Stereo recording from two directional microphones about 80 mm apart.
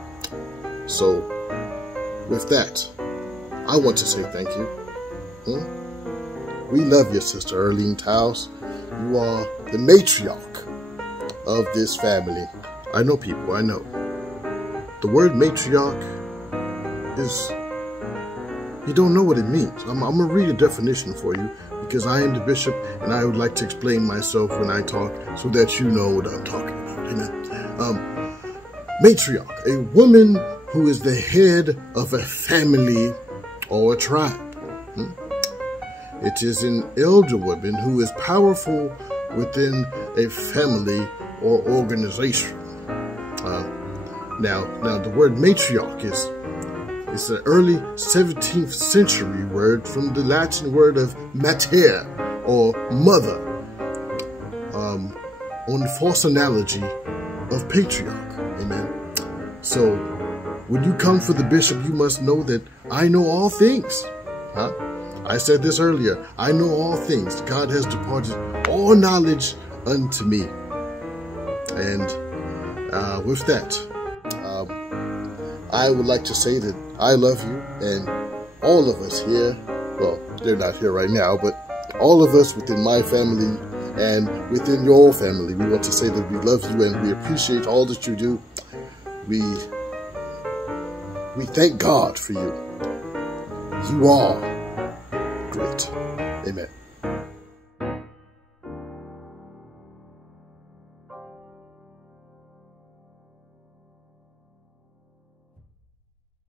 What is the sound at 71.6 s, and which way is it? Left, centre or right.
Music, right.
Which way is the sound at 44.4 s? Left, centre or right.
Right.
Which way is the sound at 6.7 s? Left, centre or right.
Right.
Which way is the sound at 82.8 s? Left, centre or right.
Right.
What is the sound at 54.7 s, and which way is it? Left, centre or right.
Music, right.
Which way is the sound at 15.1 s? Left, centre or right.
Right.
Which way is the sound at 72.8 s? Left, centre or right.
Right.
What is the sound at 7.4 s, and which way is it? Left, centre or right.
Speech, right.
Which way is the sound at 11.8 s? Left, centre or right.
Right.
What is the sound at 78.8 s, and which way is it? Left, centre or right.
Speech, right.